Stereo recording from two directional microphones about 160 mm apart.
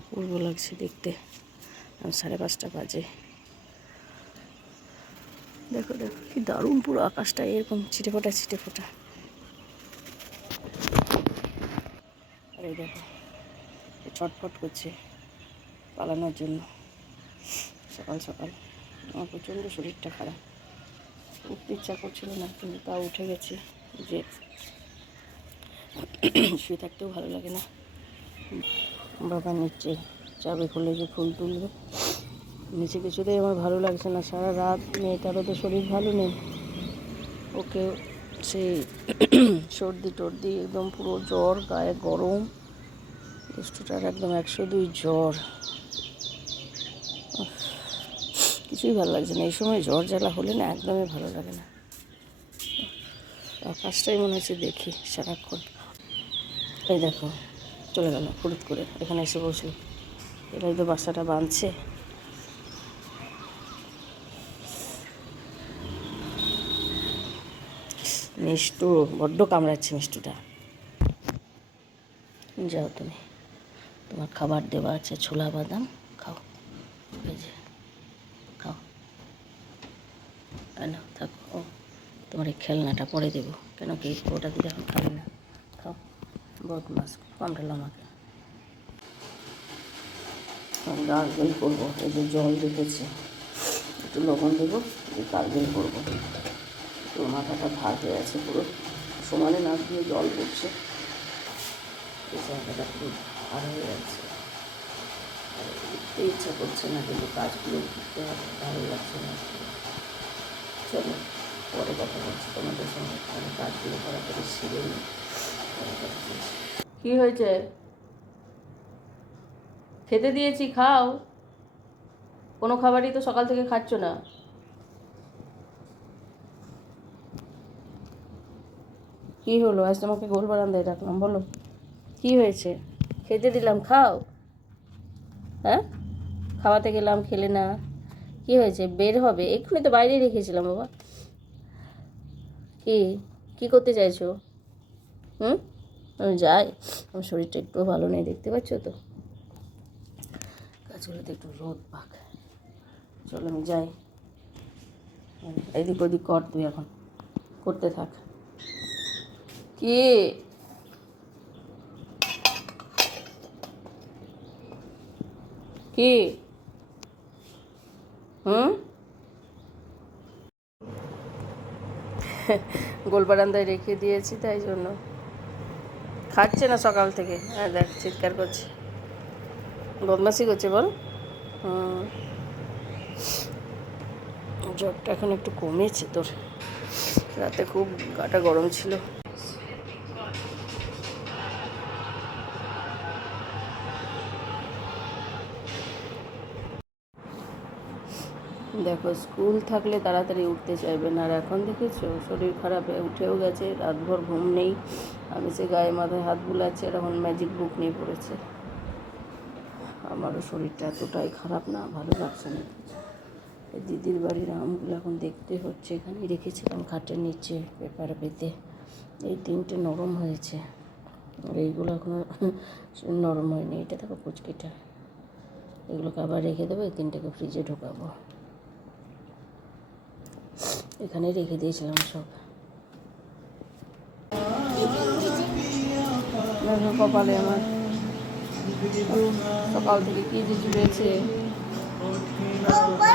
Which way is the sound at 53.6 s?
35° right (ahead or behind).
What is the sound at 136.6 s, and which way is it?
A woman's voice, 20° right (ahead or behind).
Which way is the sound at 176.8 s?
15° right (ahead or behind).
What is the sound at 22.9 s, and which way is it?
Speech, 20° right (ahead or behind).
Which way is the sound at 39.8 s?
15° right (ahead or behind).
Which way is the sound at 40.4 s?
Centre (ahead or behind).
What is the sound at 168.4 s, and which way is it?
Speech, 15° right (ahead or behind).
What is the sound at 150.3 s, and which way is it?
Biting, 20° right (ahead or behind).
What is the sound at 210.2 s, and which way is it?
Speech, 15° right (ahead or behind).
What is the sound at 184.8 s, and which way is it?
Speech, 15° right (ahead or behind).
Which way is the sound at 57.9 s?
20° right (ahead or behind).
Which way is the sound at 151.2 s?
10° right (ahead or behind).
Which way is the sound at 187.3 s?
25° right (ahead or behind).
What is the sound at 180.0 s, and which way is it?
Speech, 20° right (ahead or behind).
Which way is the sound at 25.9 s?
30° right (ahead or behind).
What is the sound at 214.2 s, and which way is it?
A woman's voice, 20° right (ahead or behind).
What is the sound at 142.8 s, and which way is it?
A woman's voice, 25° right (ahead or behind).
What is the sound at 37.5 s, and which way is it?
Speech, 10° right (ahead or behind).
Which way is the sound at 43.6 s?
10° right (ahead or behind).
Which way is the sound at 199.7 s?
15° right (ahead or behind).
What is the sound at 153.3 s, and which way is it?
A woman's voice, 15° right (ahead or behind).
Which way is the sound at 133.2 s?
15° right (ahead or behind).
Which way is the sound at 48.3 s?
10° right (ahead or behind).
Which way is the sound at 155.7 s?
15° right (ahead or behind).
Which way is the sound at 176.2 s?
15° right (ahead or behind).